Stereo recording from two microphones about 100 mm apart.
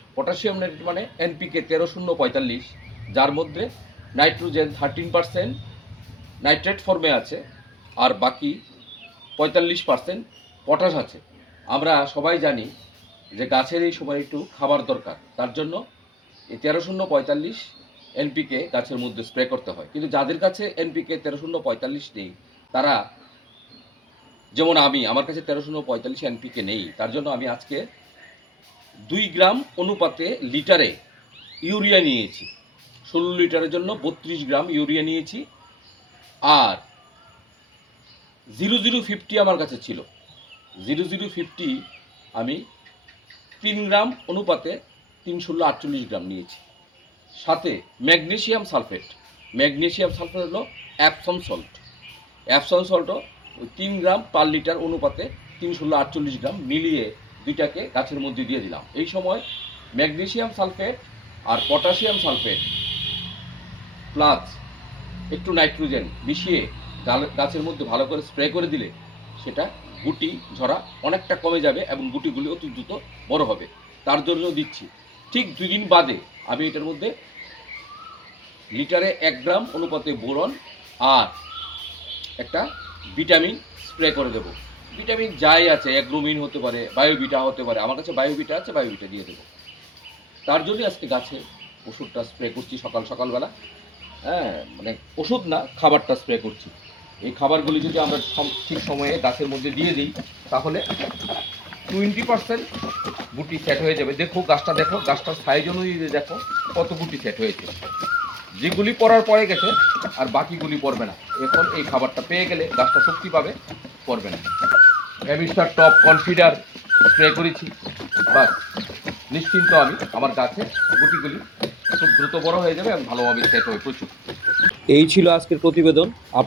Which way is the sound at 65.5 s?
60° right (ahead or behind).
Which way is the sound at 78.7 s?
65° right (ahead or behind).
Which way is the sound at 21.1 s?
55° right (ahead or behind).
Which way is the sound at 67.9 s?
65° right (ahead or behind).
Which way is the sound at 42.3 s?
70° right (ahead or behind).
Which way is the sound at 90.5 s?
65° right (ahead or behind).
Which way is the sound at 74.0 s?
85° right.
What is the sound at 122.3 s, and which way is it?
Speech, centre (ahead or behind).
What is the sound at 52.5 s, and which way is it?
A man's voice, 65° right (ahead or behind).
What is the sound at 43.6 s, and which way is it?
A man's voice, 65° right (ahead or behind).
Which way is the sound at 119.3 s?
20° right (ahead or behind).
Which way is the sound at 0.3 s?
50° right (ahead or behind).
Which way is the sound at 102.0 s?
5° right (ahead or behind).